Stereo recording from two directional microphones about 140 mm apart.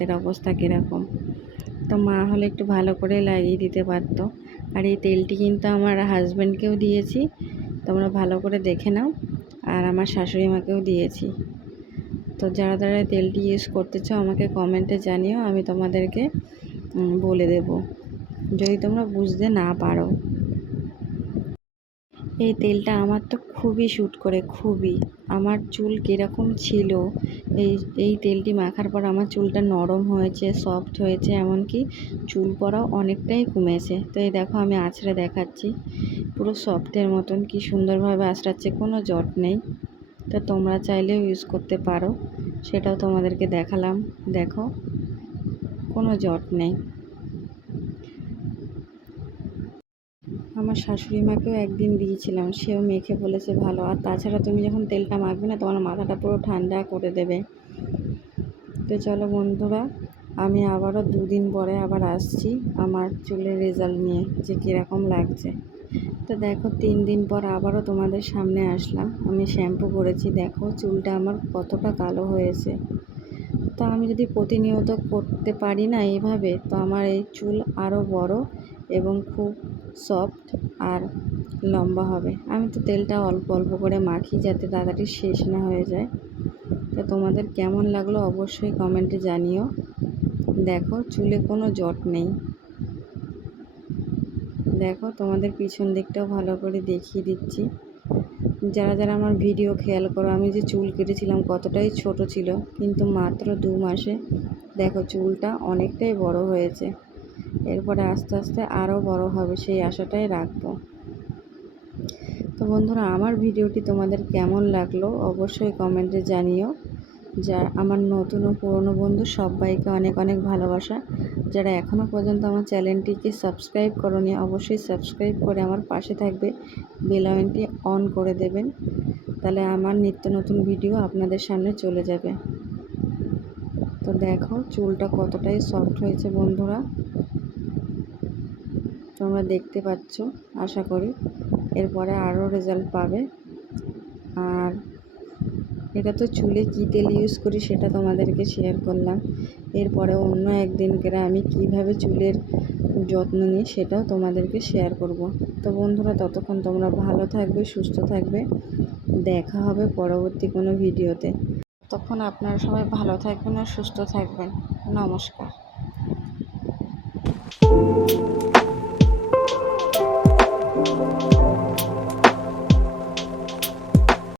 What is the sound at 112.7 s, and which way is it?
A woman's voice, 35° right (ahead or behind).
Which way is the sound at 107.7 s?
40° right (ahead or behind).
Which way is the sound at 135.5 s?
40° right (ahead or behind).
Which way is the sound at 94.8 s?
40° right (ahead or behind).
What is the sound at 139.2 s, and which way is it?
Speech, 40° right (ahead or behind).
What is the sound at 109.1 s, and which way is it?
A woman's voice, 35° right (ahead or behind).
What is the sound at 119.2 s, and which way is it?
A woman's voice, 50° right (ahead or behind).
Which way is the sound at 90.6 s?
40° right (ahead or behind).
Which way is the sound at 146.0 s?
40° right (ahead or behind).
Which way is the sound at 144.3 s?
35° right (ahead or behind).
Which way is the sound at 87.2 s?
45° right (ahead or behind).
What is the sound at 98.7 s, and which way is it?
Speech, 40° right (ahead or behind).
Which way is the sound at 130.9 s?
45° right (ahead or behind).